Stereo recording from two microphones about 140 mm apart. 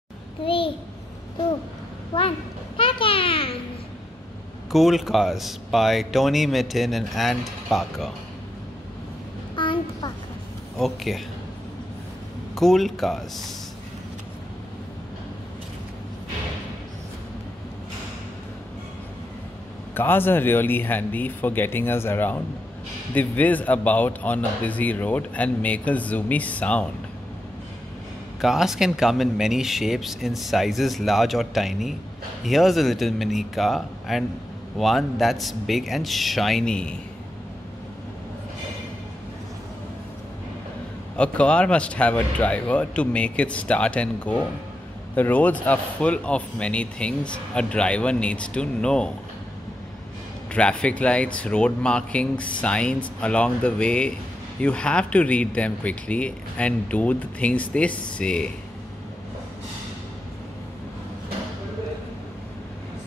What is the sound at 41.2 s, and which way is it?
Speech, 10° left (ahead or behind).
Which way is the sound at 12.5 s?
Centre (ahead or behind).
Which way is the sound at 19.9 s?
15° left (ahead or behind).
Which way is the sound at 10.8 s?
Centre (ahead or behind).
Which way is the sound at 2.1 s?
25° left (ahead or behind).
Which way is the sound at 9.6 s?
35° left (ahead or behind).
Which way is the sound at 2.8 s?
40° left (ahead or behind).